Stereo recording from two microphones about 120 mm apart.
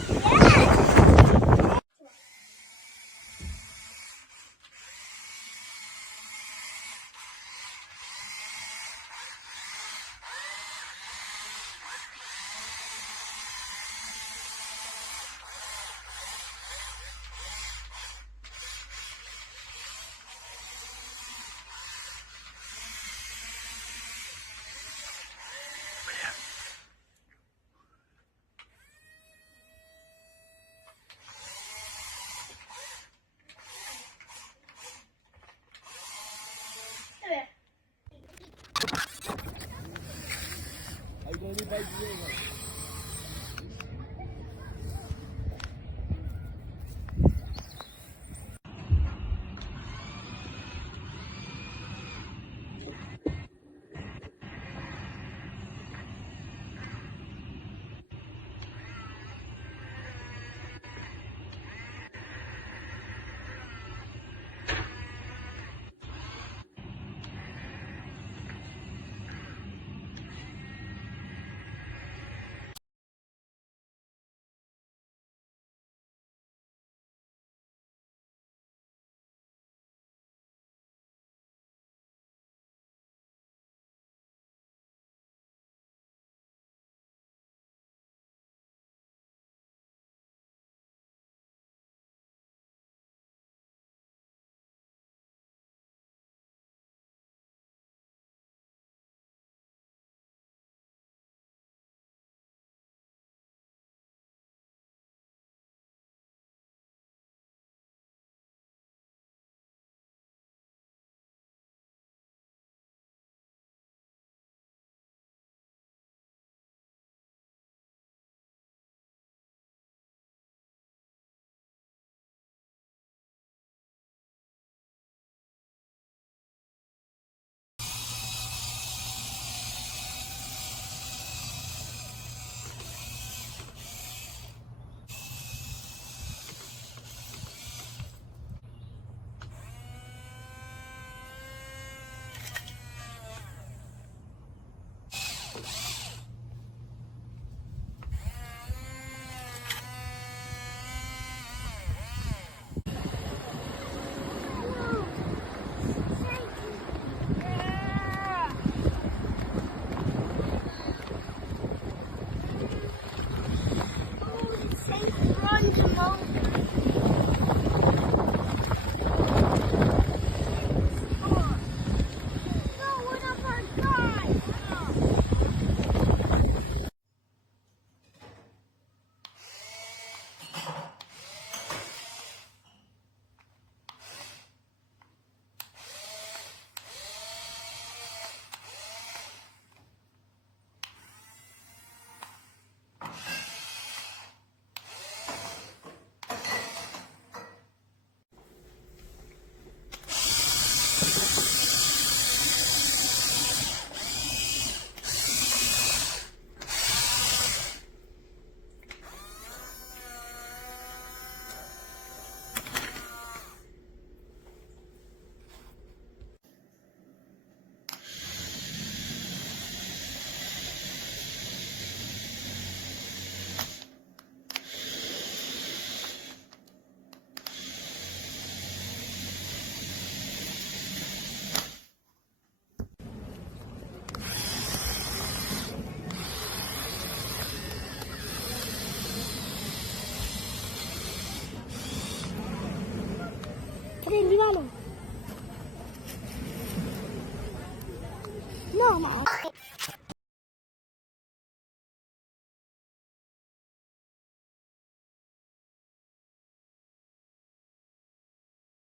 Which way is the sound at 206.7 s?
20° left (ahead or behind).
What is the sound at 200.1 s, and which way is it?
Tools, 20° left (ahead or behind).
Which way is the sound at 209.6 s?
40° left (ahead or behind).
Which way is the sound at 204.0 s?
25° left (ahead or behind).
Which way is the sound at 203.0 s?
30° left (ahead or behind).